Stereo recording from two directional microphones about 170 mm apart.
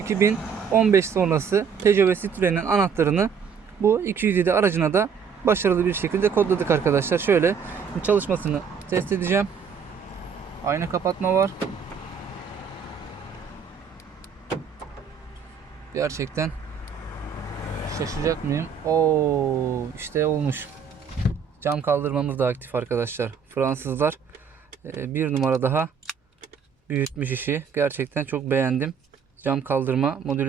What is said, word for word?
iki bin on beş sonrası Peugeot ve Citroen'in anahtarını bu iki yüz yedi aracına da başarılı bir şekilde kodladık arkadaşlar. Şöyle çalışmasını test edeceğim. Ayna kapatma var. Gerçekten şaşacak mıyım? Oo, işte olmuş. Cam kaldırmamız da aktif arkadaşlar. Fransızlar bir numara daha büyütmüş işi. Gerçekten çok beğendim. Cam kaldırma modülü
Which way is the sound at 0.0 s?
15° right (ahead or behind).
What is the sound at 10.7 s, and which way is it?
Speech, 15° right (ahead or behind).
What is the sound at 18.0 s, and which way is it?
Speech, 20° right (ahead or behind).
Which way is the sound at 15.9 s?
20° right (ahead or behind).